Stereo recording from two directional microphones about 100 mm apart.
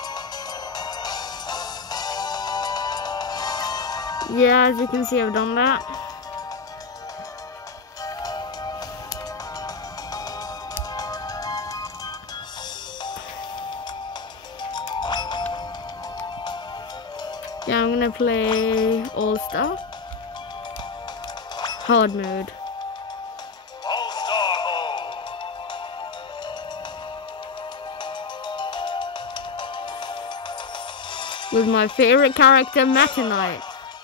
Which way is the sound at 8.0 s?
40° left (ahead or behind).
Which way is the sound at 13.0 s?
50° left (ahead or behind).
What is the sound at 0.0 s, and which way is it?
Music, 45° left (ahead or behind).